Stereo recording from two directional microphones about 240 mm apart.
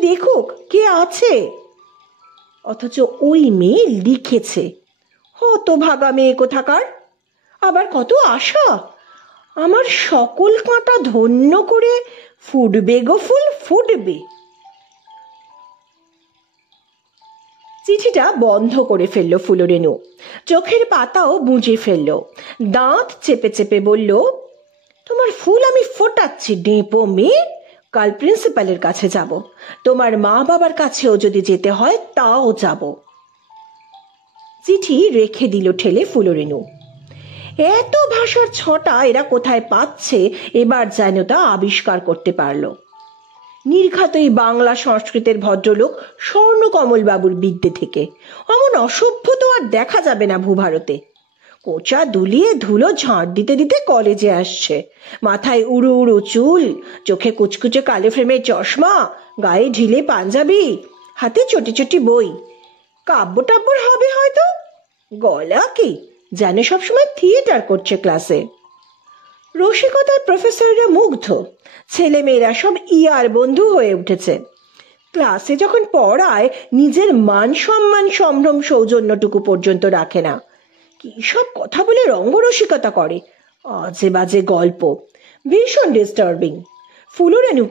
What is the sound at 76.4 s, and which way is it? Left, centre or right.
Speech, right.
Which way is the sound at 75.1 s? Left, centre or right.
Right.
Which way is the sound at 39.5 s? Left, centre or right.
Right.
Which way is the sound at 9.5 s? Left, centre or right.
Right.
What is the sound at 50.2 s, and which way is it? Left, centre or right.
Speech, right.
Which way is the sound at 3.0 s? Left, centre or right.
Right.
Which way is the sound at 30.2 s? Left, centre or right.
Right.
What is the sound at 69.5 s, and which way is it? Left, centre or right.
Speech, right.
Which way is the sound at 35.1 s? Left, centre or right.
Right.